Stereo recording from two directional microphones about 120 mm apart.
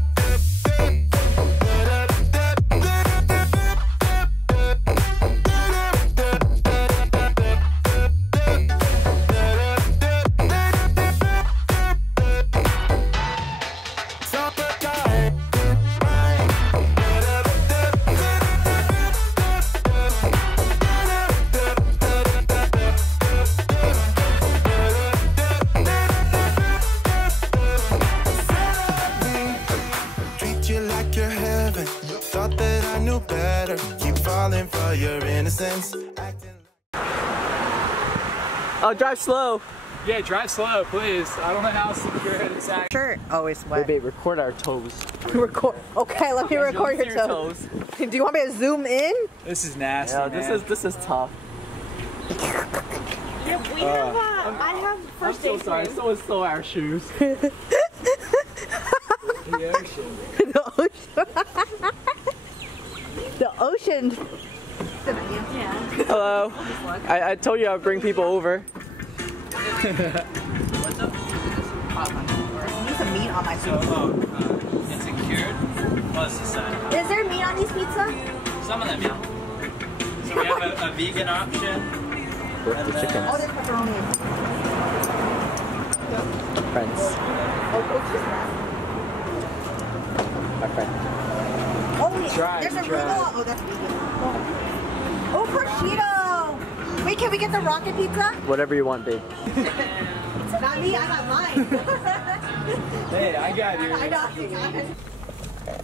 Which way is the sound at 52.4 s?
Centre (ahead or behind).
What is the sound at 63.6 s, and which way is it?
Speech, 50° left (ahead or behind).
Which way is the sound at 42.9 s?
20° right (ahead or behind).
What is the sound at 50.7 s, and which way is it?
Speech, 20° right (ahead or behind).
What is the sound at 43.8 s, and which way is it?
Speech, 30° left (ahead or behind).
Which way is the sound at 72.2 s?
15° left (ahead or behind).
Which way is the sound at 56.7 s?
5° right (ahead or behind).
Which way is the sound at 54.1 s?
50° left (ahead or behind).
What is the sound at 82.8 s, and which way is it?
Speech, 35° left (ahead or behind).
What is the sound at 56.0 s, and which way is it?
Speech, 20° right (ahead or behind).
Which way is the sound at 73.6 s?
15° left (ahead or behind).